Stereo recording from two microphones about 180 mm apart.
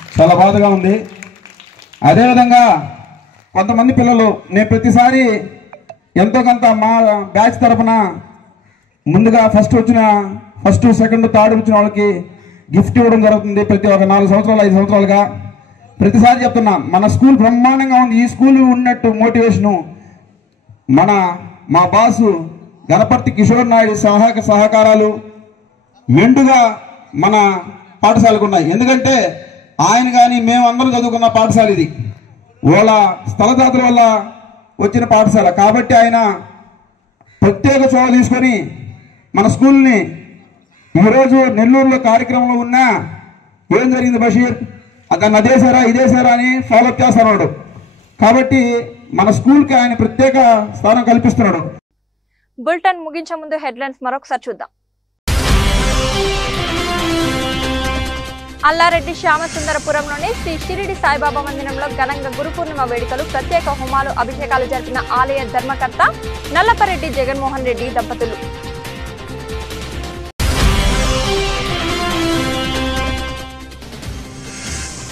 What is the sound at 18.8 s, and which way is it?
A man's voice, 80° left.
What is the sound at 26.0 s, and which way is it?
A man's voice, 75° left (ahead or behind).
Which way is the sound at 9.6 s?
70° left (ahead or behind).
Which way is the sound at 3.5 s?
80° left.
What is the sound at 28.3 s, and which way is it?
A man's voice, 35° left (ahead or behind).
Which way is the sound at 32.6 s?
75° left (ahead or behind).